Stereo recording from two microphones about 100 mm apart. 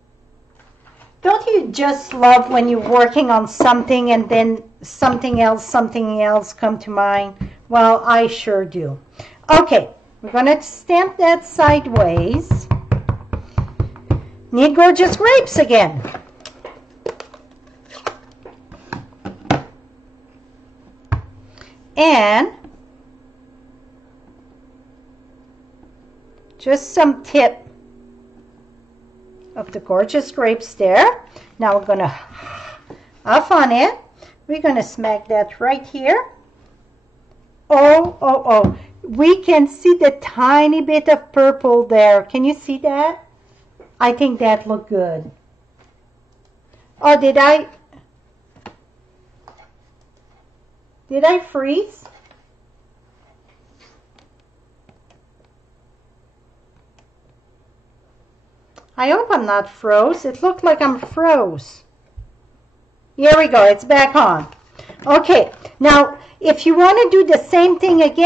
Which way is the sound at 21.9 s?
Centre (ahead or behind).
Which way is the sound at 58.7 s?
5° right (ahead or behind).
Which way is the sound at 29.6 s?
Centre (ahead or behind).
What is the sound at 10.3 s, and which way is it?
A woman's voice, centre (ahead or behind).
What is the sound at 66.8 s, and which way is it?
Speech, centre (ahead or behind).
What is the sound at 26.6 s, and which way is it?
Speech, centre (ahead or behind).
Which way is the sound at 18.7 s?
10° right (ahead or behind).